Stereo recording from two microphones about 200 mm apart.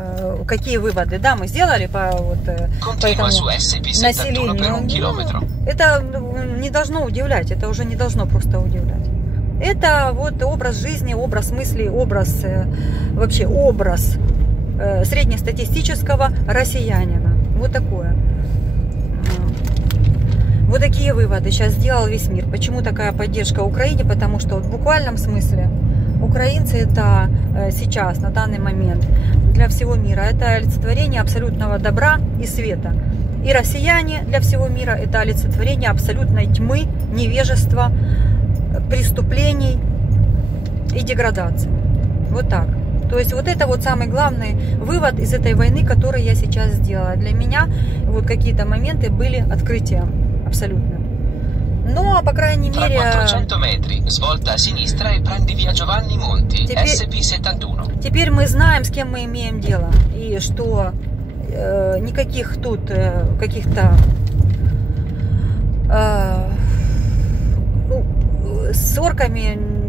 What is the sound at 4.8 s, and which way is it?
Speech, 20° right (ahead or behind).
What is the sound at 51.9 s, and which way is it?
Speech, 15° left (ahead or behind).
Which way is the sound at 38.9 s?
5° left (ahead or behind).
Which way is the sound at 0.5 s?
5° left (ahead or behind).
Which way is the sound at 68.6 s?
5° left (ahead or behind).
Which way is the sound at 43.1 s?
10° left (ahead or behind).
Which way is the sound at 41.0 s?
5° left (ahead or behind).